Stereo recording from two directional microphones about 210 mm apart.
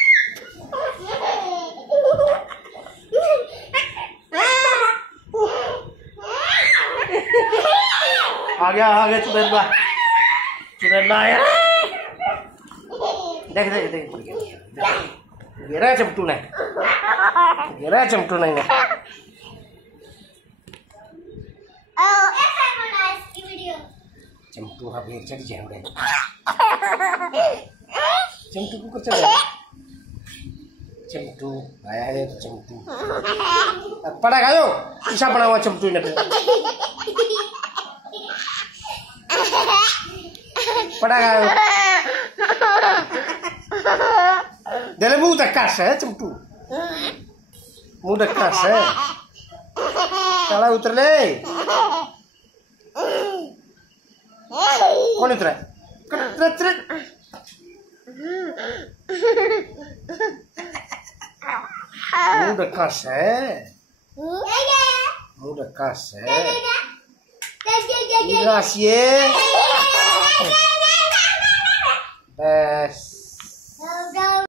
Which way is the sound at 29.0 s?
10° left (ahead or behind).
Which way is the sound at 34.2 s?
10° right (ahead or behind).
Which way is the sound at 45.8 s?
5° right (ahead or behind).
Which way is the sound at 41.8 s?
5° left (ahead or behind).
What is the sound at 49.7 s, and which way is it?
Laughter, 10° left (ahead or behind).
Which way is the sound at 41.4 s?
15° left (ahead or behind).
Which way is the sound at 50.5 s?
10° right (ahead or behind).